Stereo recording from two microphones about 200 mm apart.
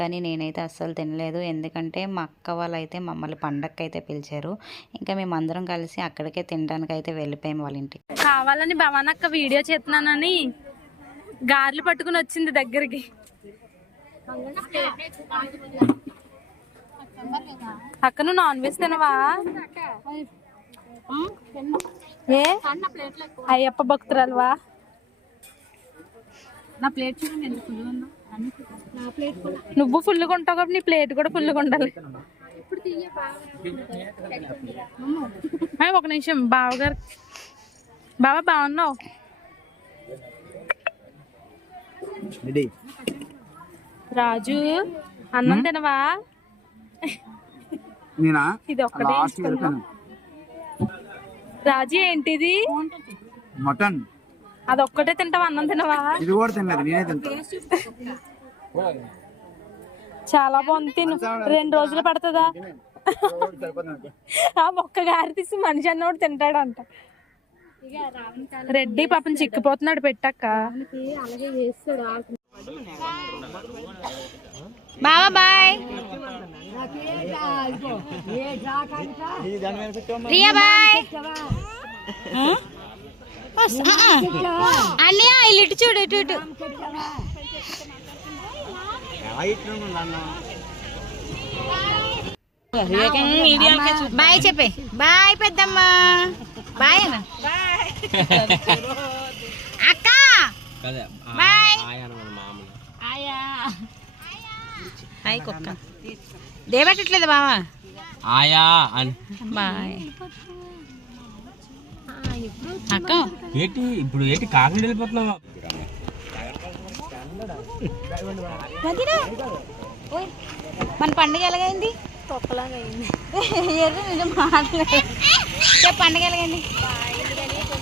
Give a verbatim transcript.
కానీ నేనైతే అస్సలు తినలేదు. ఎందుకంటే మా అక్క వాళ్ళు అయితే మమ్మల్ని పండగకి అయితే పిలిచారు. ఇంకా మేము అందరం కలిసి అక్కడికే తినడానికి అయితే వెళ్ళిపోయాము వాళ్ళ ఇంటికి. కావాలని భవానక్క వీడియో చేస్తున్నానని గార్లు పట్టుకుని వచ్చింది దగ్గరికి. అక్క నువ్వు నాన్ వెజ్ తినవా? ఏ అయ్యప్ప భక్తురాలువా? నా ప్లేట్ నువ్వు ఫుల్గా ఉంటావు కాబట్టి నీ ప్లేట్ కూడా ఫుల్గా ఉండాలి. ఒక నిమిషం బావగారు. బావా బాగున్నావు? రాజు అన్నం తినవా? ఇది ఒక్కటే రాజు. ఏంటిది? మటన్. అదొక్కటే తింటావా? అన్నం తినవా? ఇది కూడా తినలేదు, నేనే తింటా. చాలా బాగుంది, తిను. రెండు రోజులు పడుతుందా? ఆ ఒక్క గారి తీసి మనిషి అన్నోడు తింటాడంట. రెడ్డి పాపం చిక్కిపోతున్నాడు పెట్టక్క. బావా బాయ్. రియా బాయ్. అన్నయ్య ఇటు చూడు, ఇటు ఇటు. బాయ్ చెప్పే. బాయ్ పెద్దమ్మ. బాయ్ అన్న. అక్క బాయ్. హాయ్ కుక్క. దేవట్లేదు బావా. ఆయా బాయ్ అక్క. ఏంటి ఇప్పుడు ఏంటి కాకినాడ వెళ్ళిపోతున్నావా? మన పండుగ ఎలాగైంది? తొక్కలాగా అయింది. పండుగ ఎలాగైంది?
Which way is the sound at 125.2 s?
25° left (ahead or behind).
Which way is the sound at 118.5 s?
10° right (ahead or behind).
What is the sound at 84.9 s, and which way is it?
A woman's voice, 20° left (ahead or behind).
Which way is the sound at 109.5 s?
10° left (ahead or behind).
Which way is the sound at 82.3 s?
35° left (ahead or behind).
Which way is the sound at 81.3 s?
Centre (ahead or behind).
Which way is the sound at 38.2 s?
5° right (ahead or behind).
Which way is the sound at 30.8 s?
25° left (ahead or behind).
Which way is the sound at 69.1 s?
Centre (ahead or behind).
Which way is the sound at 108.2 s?
25° right (ahead or behind).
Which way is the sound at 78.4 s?
5° left (ahead or behind).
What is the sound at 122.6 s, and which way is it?
Speech, 15° left (ahead or behind).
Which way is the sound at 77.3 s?
40° left (ahead or behind).